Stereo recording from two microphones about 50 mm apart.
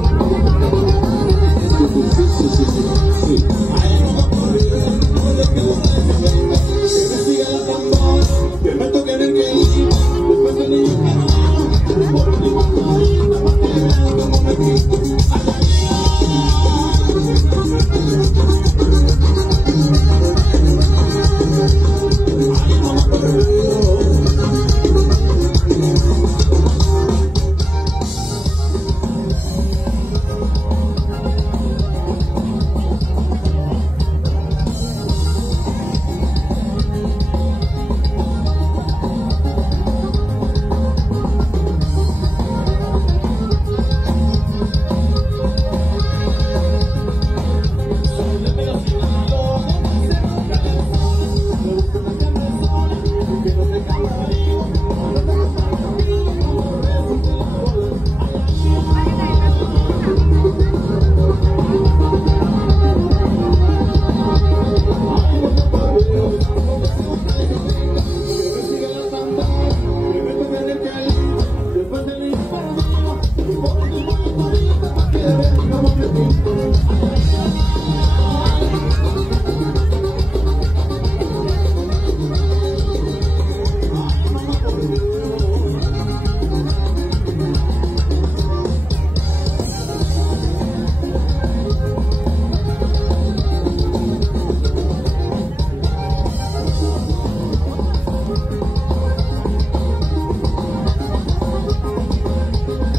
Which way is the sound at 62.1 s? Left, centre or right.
Right.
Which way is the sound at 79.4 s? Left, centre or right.
Right.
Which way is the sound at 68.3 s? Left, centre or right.
Right.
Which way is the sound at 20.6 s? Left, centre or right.
Right.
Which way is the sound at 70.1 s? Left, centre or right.
Right.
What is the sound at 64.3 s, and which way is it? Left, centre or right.
Music, centre.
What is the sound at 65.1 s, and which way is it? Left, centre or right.
Music, right.